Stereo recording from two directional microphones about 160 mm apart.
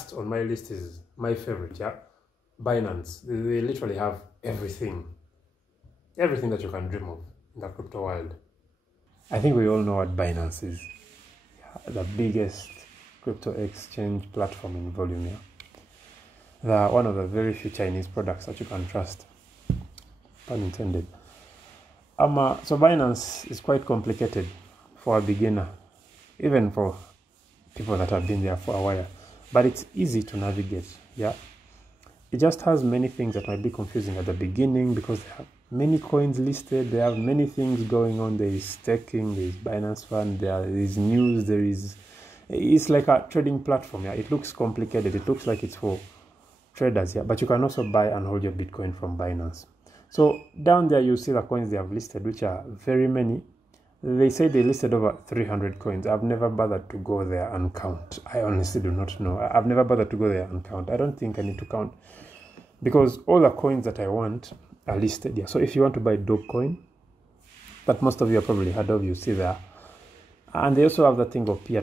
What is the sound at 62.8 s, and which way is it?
Speech, 10° left (ahead or behind).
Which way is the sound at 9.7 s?
5° left (ahead or behind).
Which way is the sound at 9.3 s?
15° left (ahead or behind).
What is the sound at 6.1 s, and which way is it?
Speech, 5° left (ahead or behind).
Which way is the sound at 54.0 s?
20° left (ahead or behind).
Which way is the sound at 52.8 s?
Centre (ahead or behind).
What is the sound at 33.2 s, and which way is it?
Speech, 10° left (ahead or behind).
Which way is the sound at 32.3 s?
15° left (ahead or behind).